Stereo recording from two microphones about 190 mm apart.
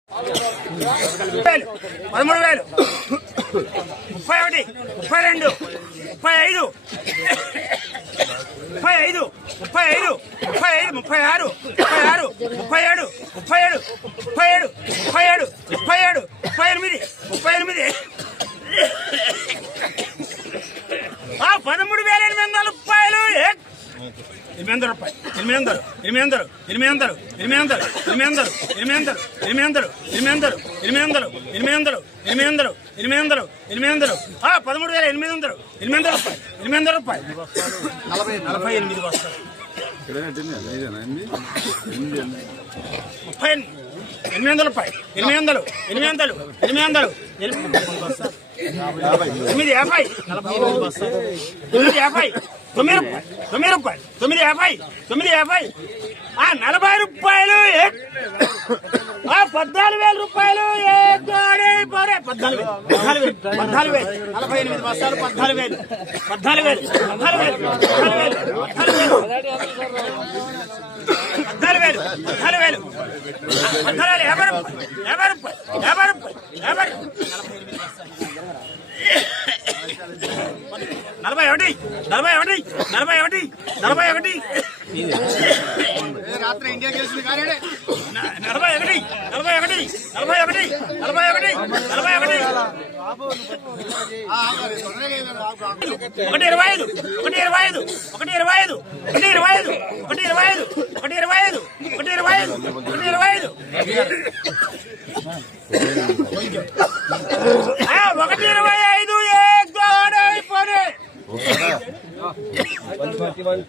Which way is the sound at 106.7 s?
20° left (ahead or behind).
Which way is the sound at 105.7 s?
50° left (ahead or behind).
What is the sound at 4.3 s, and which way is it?
Cough, 5° left (ahead or behind).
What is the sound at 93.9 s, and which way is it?
A man's voice, 20° right (ahead or behind).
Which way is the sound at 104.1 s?
65° left (ahead or behind).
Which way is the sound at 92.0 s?
5° left (ahead or behind).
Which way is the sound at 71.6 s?
5° left (ahead or behind).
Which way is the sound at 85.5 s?
5° left (ahead or behind).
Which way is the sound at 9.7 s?
5° left (ahead or behind).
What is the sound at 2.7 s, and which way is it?
Cough, 30° right (ahead or behind).